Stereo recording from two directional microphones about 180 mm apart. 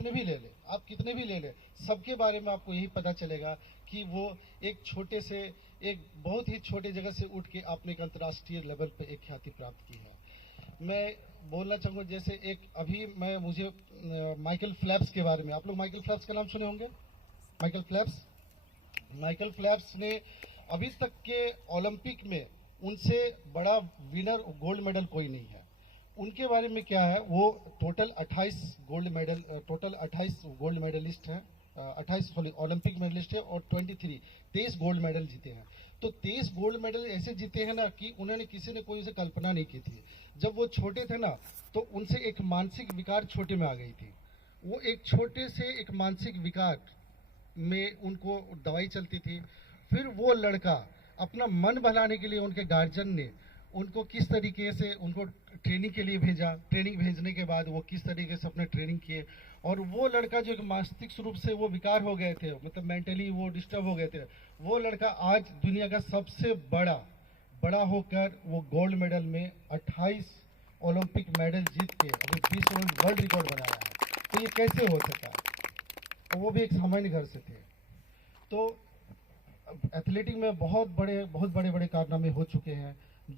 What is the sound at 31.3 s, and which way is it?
Speech, 40° left (ahead or behind).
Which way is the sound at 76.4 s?
45° left (ahead or behind).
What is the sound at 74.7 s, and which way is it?
Speech, 40° left (ahead or behind).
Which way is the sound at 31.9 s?
25° left (ahead or behind).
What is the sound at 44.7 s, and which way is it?
A man's voice, 70° left (ahead or behind).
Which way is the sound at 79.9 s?
50° left (ahead or behind).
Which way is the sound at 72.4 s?
30° left (ahead or behind).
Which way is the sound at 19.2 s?
30° left (ahead or behind).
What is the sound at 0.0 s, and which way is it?
A man's voice, 35° left (ahead or behind).